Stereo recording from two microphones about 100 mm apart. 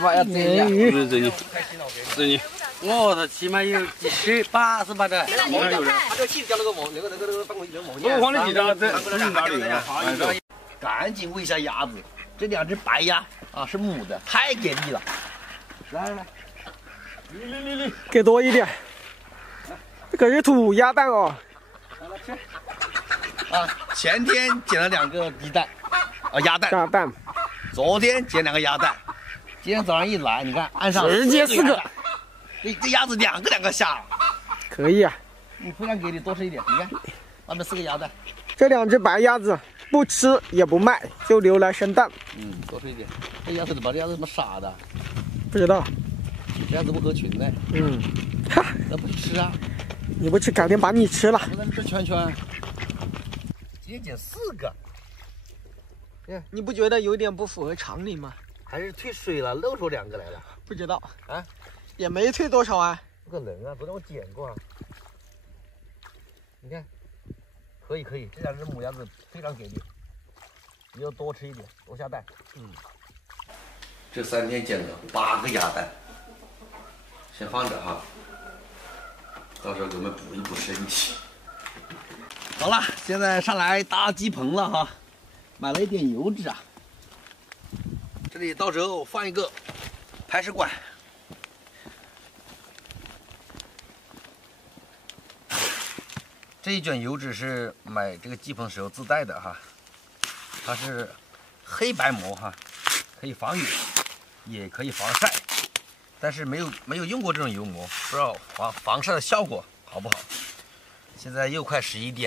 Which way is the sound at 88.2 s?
5° left (ahead or behind).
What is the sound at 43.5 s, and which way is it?
Speech, 60° right (ahead or behind).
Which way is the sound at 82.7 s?
10° left (ahead or behind).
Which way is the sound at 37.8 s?
Centre (ahead or behind).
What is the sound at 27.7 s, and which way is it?
Speech, centre (ahead or behind).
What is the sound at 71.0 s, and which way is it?
Speech, 35° left (ahead or behind).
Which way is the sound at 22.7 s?
30° left (ahead or behind).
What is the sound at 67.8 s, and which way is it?
Speech, 30° left (ahead or behind).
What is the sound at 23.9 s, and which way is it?
Speech, 5° left (ahead or behind).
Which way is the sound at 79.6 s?
Centre (ahead or behind).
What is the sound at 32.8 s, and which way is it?
Speech, 5° left (ahead or behind).